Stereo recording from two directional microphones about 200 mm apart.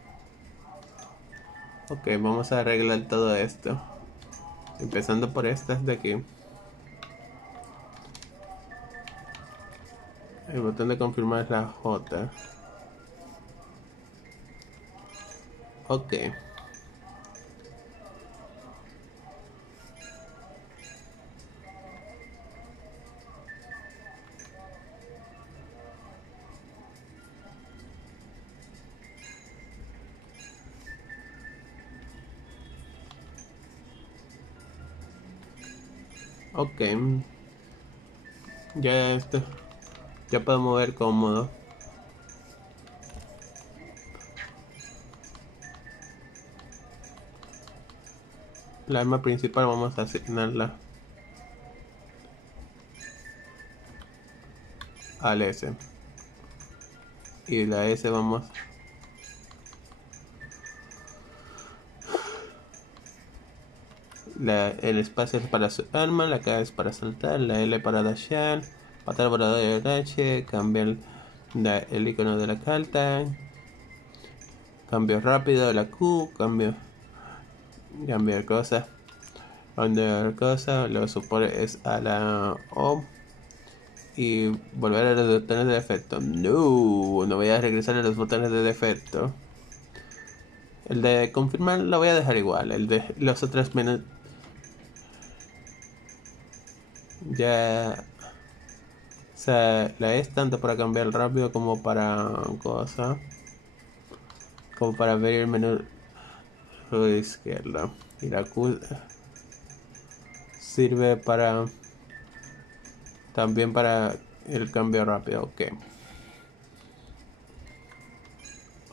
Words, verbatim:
Ok, vamos a arreglar todo esto. Empezando por estas de aquí. El botón de confirmar es la J. Ok. Ok, ya esto ya puedo mover cómodo. La arma principal vamos a asignarla al S y la S vamos La, el espacio es para su arma, la K es para saltar, la L para dashear, patar volador de dash, cambiar la, el icono de la carta, cambio rápido de la Q, cambio, cambiar cosas, cambiar cosas, lo supone es a la O y volver a los botones de defecto. No, no voy a regresar a los botones de defecto. El de confirmar lo voy a dejar igual, el de los otros menús. Ya, o sea, la es tanto para cambiar rápido como para cosas, como para ver el menú izquierdo. Y la Q sirve para también para el cambio rápido. Ok.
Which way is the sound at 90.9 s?
20° left (ahead or behind).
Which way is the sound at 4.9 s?
15° left (ahead or behind).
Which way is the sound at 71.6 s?
20° left (ahead or behind).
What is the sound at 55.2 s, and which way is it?
Speech, 15° left (ahead or behind).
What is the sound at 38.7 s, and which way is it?
Speech, 25° left (ahead or behind).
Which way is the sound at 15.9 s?
20° left (ahead or behind).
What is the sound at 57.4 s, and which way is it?
Speech, 15° left (ahead or behind).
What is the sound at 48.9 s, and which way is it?
Speech, 20° left (ahead or behind).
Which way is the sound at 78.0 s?
20° left (ahead or behind).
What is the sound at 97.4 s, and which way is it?
Speech, 15° left (ahead or behind).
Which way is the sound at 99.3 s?
20° left (ahead or behind).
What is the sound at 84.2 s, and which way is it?
Speech, 20° left (ahead or behind).